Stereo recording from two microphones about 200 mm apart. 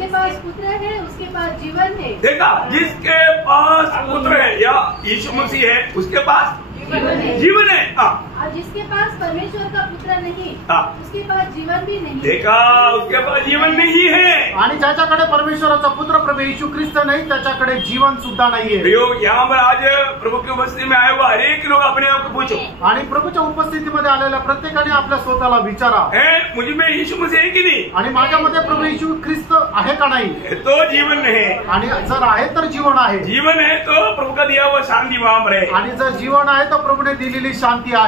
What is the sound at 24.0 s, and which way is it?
Speech, 10° right (ahead or behind).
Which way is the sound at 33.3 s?
15° left (ahead or behind).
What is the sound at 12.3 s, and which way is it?
A man's voice, 15° left (ahead or behind).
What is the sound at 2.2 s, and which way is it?
A man's voice, 15° left (ahead or behind).